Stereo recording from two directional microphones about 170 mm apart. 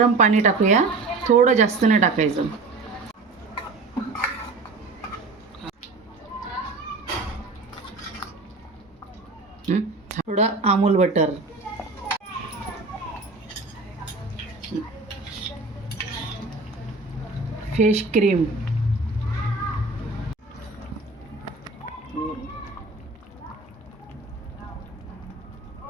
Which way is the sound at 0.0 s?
45° right (ahead or behind).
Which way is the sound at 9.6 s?
50° right (ahead or behind).